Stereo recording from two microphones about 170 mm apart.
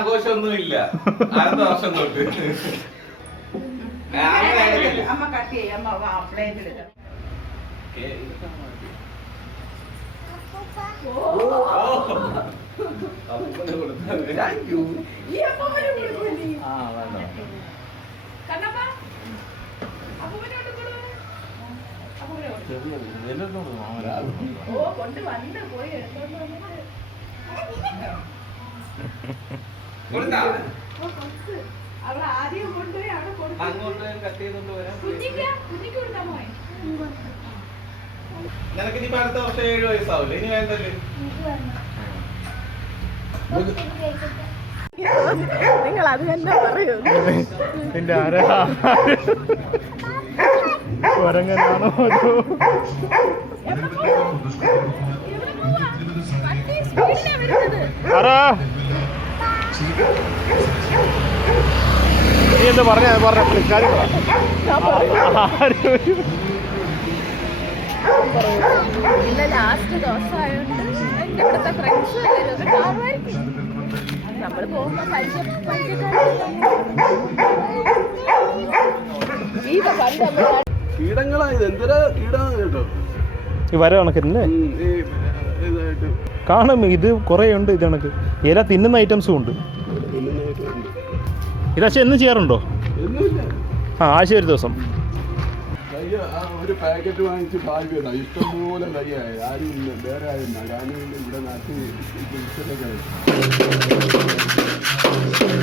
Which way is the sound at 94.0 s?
20° right (ahead or behind).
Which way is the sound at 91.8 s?
30° right (ahead or behind).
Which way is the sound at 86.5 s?
20° right (ahead or behind).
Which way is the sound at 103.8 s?
5° right (ahead or behind).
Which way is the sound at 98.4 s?
30° right (ahead or behind).